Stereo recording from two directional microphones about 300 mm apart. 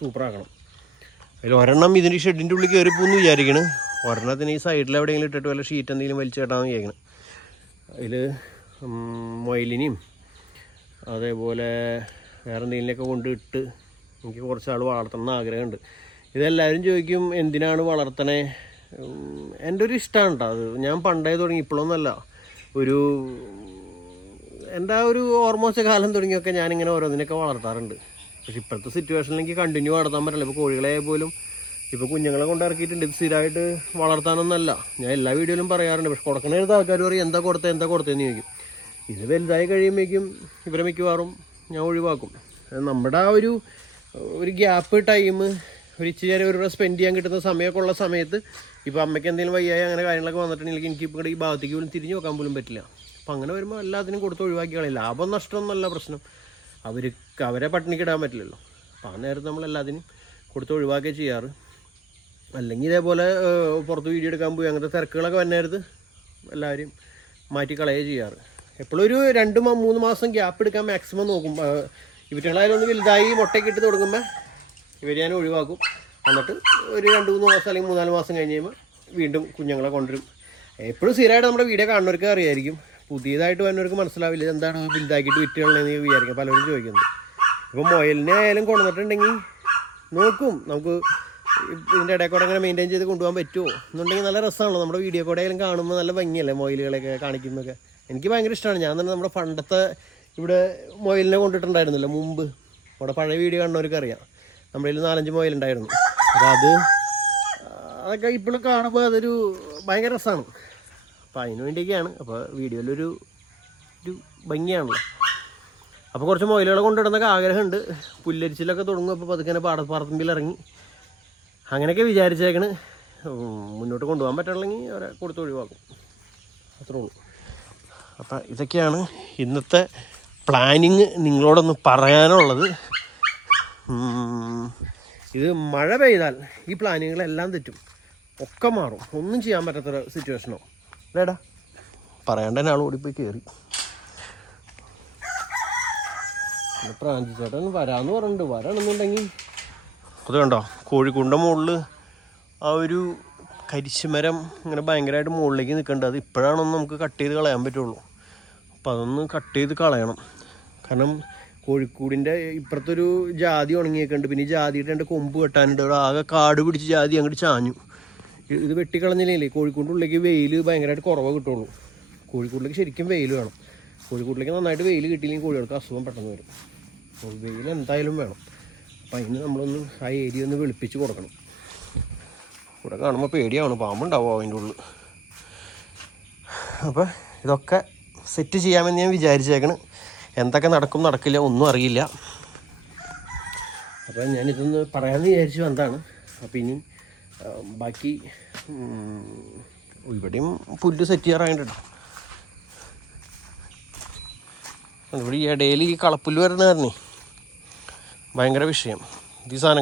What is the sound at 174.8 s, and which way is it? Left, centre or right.
Speech, centre.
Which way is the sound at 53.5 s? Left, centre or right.
Right.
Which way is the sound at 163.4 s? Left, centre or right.
Centre.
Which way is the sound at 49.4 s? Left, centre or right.
Right.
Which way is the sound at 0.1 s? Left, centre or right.
Right.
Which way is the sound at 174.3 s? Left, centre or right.
Right.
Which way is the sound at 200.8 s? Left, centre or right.
Right.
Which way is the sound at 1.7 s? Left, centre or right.
Centre.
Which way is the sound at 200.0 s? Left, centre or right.
Right.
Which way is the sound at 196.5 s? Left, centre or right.
Centre.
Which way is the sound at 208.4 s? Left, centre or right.
Centre.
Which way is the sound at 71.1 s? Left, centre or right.
Centre.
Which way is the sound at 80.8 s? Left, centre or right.
Centre.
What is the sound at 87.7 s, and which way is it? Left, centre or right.
Speech, centre.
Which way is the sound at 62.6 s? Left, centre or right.
Centre.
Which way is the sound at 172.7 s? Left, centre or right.
Centre.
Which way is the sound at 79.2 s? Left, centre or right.
Right.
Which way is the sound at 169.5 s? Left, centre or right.
Right.